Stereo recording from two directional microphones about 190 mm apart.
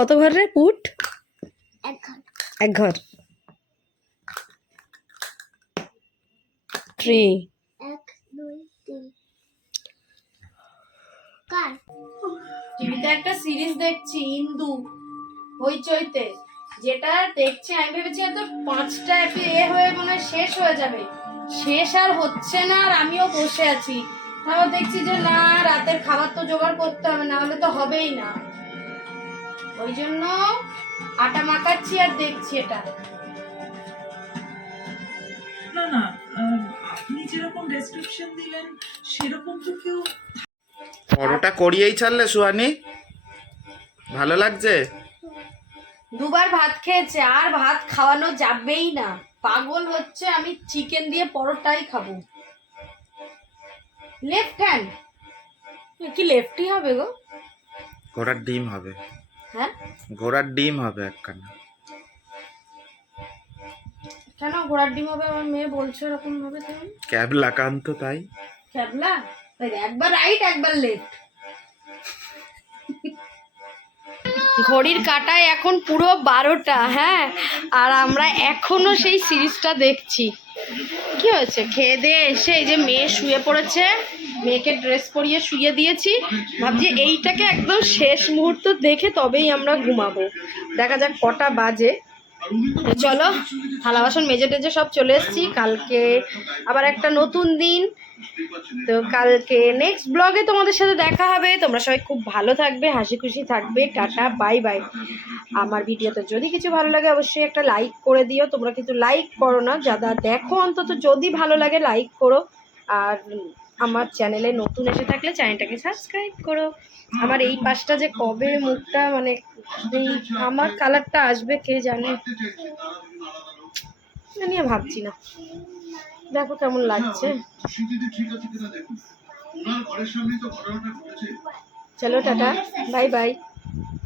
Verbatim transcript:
কত ঘর রে পুট? এক ঘর। এক ঘর। ট্রি। এক দুই তিন। কার? টিভিতে একটা সিরিজ দেখছি ইন্দু হইচইতে, যেটা দেখছি আমি ভেবেছি তো পাঁচটা এ হয়ে মনে শেষ হয়ে যাবে, শেষ আর হচ্ছে না, আর আমিও বসে আছি। তাও দেখছি যে না, রাতের খাবার তো জোগাড় করতে হবে, না হলে তো হবেই না। ওই জন্য আটা মাখাচ্ছি আর দেখছি এটা। না না, আপনি যেরকম ডেসক্রিপশন দিলেন সেরকম তো কেউ। পরোটা করিয়েই ছাড়লে সুহানি, ভালো লাগছে? দুবার ভাত খেয়েছে, আর ভাত খাওয়ানো যাবেই না, পাগল হচ্ছে। আমি চিকেন দিয়ে পরোটাই খাবো। লেফট হ্যান্ড কি লেফটই হবে গো? ঘোড়ার ডিম হবে। হ্যাঁ, ঘোড়ার ডিম হবে একখানা। কেন ঘোড়ার ডিম হবে? আমার মেয়ে বলছে এরকম হবে। তুমি ক্যাবলা কান্ত, তাই ক্যাবলা, একবার রাইট একবার লেফট। ঘড়ির কাঁটায় এখন পুরো বারোটা। হ্যাঁ, আর আমরা এখনো সেই সিরিজটা দেখছি। কি হয়েছে? খেয়ে দিয়ে এসে এই যে মেয়ে শুয়ে পড়েছে, মেয়েকে ড্রেস পরিয়ে শুয়ে দিয়েছি। ভাবছি এইটাকে একদম শেষ মুহূর্ত দেখে তবেই আমরা ঘুমাবো। দেখা যাক কটা বাজে। চলো, থালা বাসন মেজে টেজে সব চলে এসেছি। কালকে আবার একটা নতুন দিন, তো কালকে নেক্সট ব্লগে তোমাদের সাথে দেখা হবে। তোমরা সবাই খুব ভালো থাকবে, হাসি খুশি থাকবে। Tata, bye bye. আমার ভিডিওতে যদি কিছু ভালো লাগে অবশ্যই একটা লাইক করে দিও। তোমরা কিন্তু লাইক করো না, যারা দেখো অন্তত যদি ভালো লাগে লাইক করো। আর আমার চ্যানেলে নতুন এসে থাকলে চ্যানেলটাকে সাবস্ক্রাইব করো। আমার এই পাশটা যে কবে মুখটা মানে এই আমার কালারটা আসবে কে জানে, নিয়ে ভাবছি না। দেখো কেমন লাগছে। চলো টাটা, বাই বাই।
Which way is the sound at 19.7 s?
20° right (ahead or behind).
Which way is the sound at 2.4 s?
15° left (ahead or behind).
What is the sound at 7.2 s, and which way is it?
Speech, 20° left (ahead or behind).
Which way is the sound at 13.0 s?
35° right (ahead or behind).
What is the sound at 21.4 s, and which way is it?
A woman's voice, 20° right (ahead or behind).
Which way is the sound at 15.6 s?
20° right (ahead or behind).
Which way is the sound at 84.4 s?
10° right (ahead or behind).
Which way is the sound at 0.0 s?
20° left (ahead or behind).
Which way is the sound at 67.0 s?
10° right (ahead or behind).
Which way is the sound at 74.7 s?
Centre (ahead or behind).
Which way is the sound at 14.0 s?
15° right (ahead or behind).